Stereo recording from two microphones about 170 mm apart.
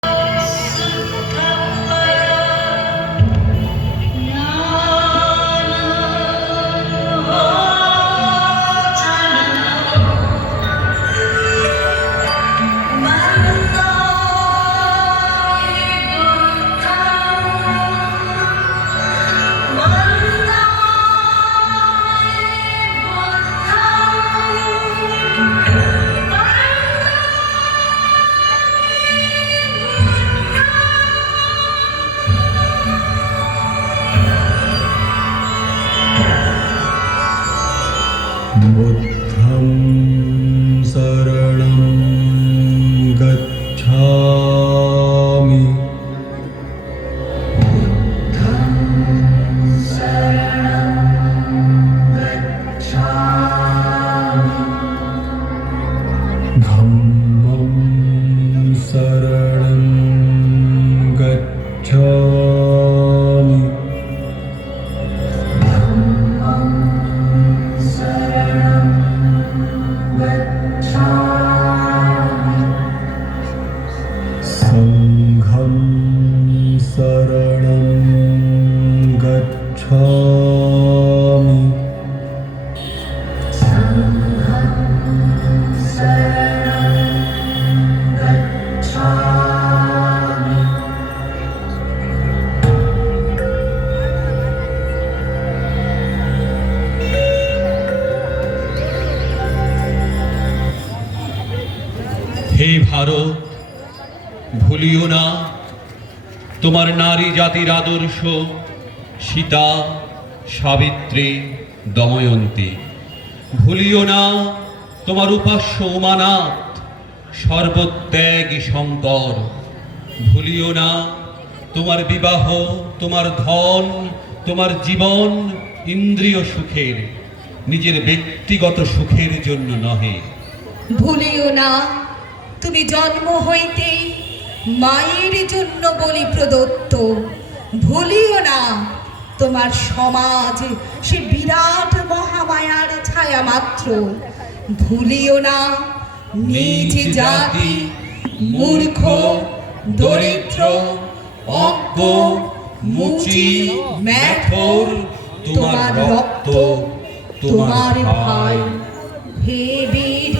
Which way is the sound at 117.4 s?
25° right (ahead or behind).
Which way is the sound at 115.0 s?
25° right (ahead or behind).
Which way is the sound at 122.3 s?
20° right (ahead or behind).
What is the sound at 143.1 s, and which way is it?
Speech, 20° right (ahead or behind).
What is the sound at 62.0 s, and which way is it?
Mantra, 15° right (ahead or behind).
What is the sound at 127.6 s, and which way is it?
A man's voice, 10° left (ahead or behind).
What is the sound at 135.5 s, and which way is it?
Mantra, 20° right (ahead or behind).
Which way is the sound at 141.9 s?
20° right (ahead or behind).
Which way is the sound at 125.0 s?
25° right (ahead or behind).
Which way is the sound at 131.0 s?
20° right (ahead or behind).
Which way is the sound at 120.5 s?
25° right (ahead or behind).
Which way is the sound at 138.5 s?
20° right (ahead or behind).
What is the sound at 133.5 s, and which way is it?
A man's voice, 10° left (ahead or behind).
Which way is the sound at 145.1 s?
20° right (ahead or behind).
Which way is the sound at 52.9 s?
20° right (ahead or behind).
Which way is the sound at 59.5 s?
20° right (ahead or behind).